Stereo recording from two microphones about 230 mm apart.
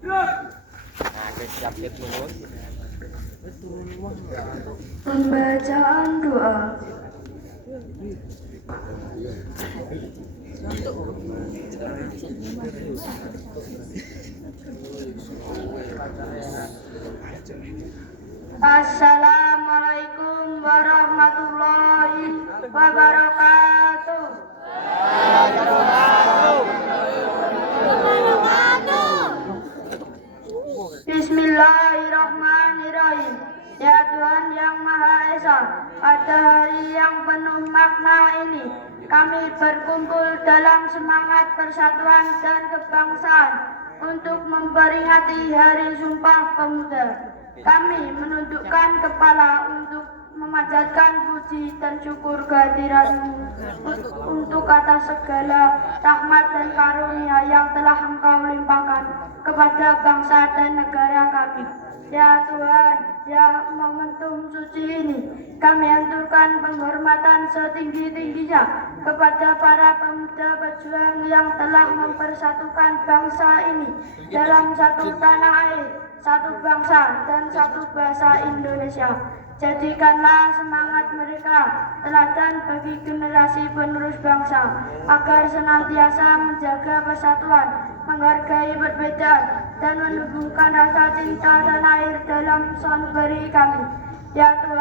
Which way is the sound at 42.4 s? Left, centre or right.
Left.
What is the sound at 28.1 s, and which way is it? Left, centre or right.
Crowd, right.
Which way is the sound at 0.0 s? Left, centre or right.
Centre.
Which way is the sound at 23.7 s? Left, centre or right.
Left.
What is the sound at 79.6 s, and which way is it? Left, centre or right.
A woman's voice, left.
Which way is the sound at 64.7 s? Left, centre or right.
Left.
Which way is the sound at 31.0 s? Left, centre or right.
Left.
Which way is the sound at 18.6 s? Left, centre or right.
Left.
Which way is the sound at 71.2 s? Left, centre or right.
Left.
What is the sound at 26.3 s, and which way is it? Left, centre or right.
Crowd, right.